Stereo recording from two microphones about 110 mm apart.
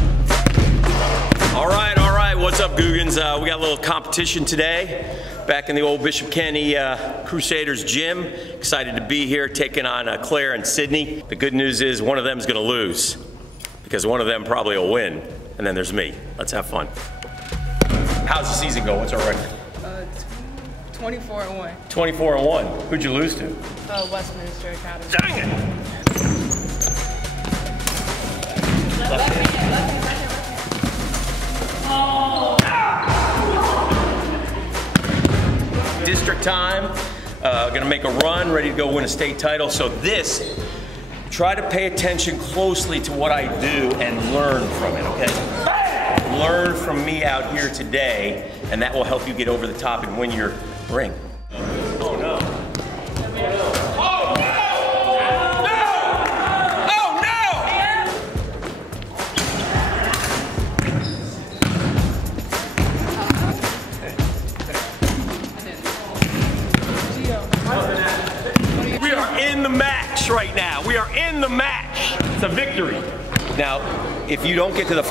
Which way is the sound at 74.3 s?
Centre (ahead or behind).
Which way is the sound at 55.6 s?
Centre (ahead or behind).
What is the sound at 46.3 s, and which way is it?
A man's voice, centre (ahead or behind).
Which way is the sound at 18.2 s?
5° right (ahead or behind).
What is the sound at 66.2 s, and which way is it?
Basketball bounce, 15° left (ahead or behind).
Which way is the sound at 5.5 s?
Centre (ahead or behind).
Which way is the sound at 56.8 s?
Centre (ahead or behind).